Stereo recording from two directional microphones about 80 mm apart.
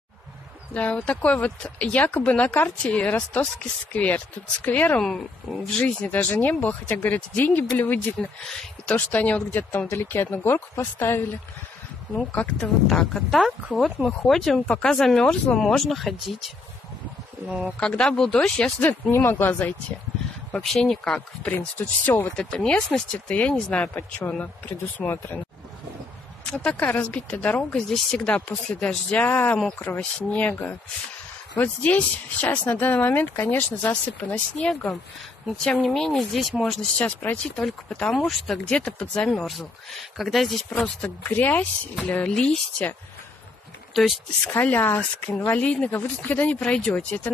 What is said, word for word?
Да, вот такой вот якобы на карте Ростовский сквер. Тут сквером в жизни даже не было, хотя, говорят, деньги были выделены. И то, что они вот где-то там вдалеке одну горку поставили. Ну, как-то вот так. А так вот мы ходим, пока замерзло, можно ходить. Но когда был дождь, я сюда не могла зайти. Вообще никак, в принципе. Тут все вот эта местность, это я не знаю, под что она предусмотрена. Вот такая разбитая дорога. Здесь всегда после дождя, мокрого снега. Вот здесь сейчас на данный момент, конечно, засыпано снегом. Но, тем не менее, здесь можно сейчас пройти только потому, что где-то подзамерзло. Когда здесь просто грязь или листья, то есть с коляской, инвалидной, вы тут никогда не пройдете. Это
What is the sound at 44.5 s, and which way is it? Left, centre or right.
Speech, left.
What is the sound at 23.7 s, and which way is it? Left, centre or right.
Speech, centre.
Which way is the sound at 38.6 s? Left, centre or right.
Centre.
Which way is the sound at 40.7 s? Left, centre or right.
Centre.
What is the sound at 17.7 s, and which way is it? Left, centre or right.
Speech, centre.